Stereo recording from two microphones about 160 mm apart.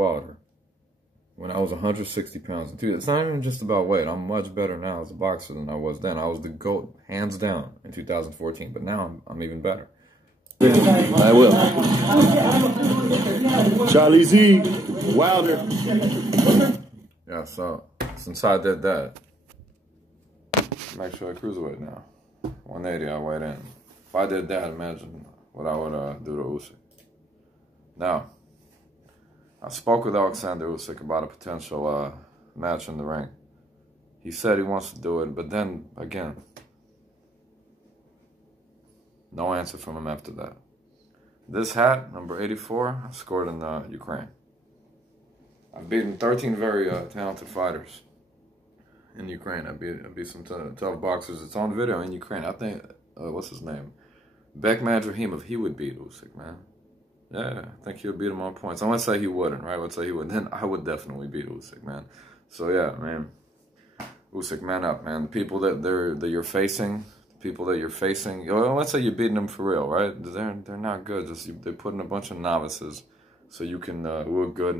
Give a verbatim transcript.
Wilder when I was one hundred sixty pounds. Dude, it's not even just about weight. I'm much better now as a boxer than I was then. I was the GOAT, hands down, in two thousand fourteen. But now I'm, I'm even better. I will. Charlie Z, Wilder. Yeah, so since I did that, I'm actually a cruiserweight now. one eighty, I weighed in. If I did that, imagine what I would uh, do to Usyk. Now, I spoke with Alexander Usyk about a potential uh, match in the ring. He said he wants to do it, but then, again, no answer from him after that. This hat, number eighty-four, I scored in uh, Ukraine. I've beaten thirteen very uh, talented fighters in Ukraine. I beat, I beat some tough boxers. It's on video in Ukraine. I think, uh, what's his name? Bekmadzhimov, he would beat Usyk, man. Yeah, I think he would beat him on points. I wouldn't say he wouldn't, right? I would say he would. Then I would definitely beat Usyk, man. So yeah, man. Usyk, man up, man. The people that they're that you're facing, the people that you're facing. Well, let's say you're beating them for real, right? They're they're not good. Just they're putting a bunch of novices, so you can uh, look good.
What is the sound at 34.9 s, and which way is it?
Speech, centre (ahead or behind).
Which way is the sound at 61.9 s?
35° right (ahead or behind).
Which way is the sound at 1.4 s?
30° right (ahead or behind).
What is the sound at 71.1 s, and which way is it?
Speech, 5° right (ahead or behind).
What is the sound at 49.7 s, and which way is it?
Speech, 25° right (ahead or behind).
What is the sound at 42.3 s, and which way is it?
Speech, 40° right (ahead or behind).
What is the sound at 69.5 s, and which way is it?
Speech, 40° right (ahead or behind).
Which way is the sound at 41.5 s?
Centre (ahead or behind).